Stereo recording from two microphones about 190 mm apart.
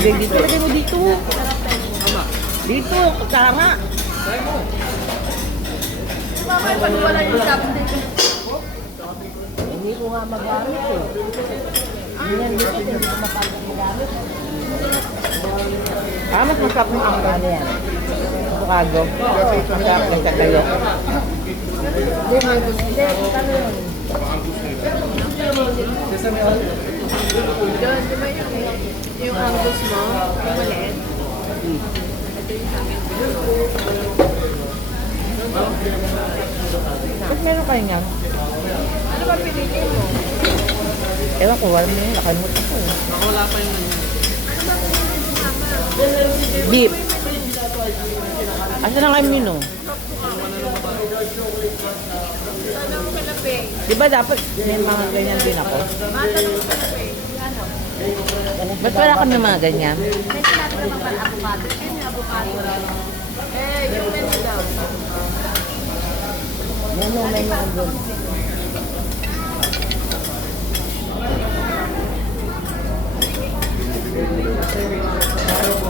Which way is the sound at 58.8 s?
40° right (ahead or behind).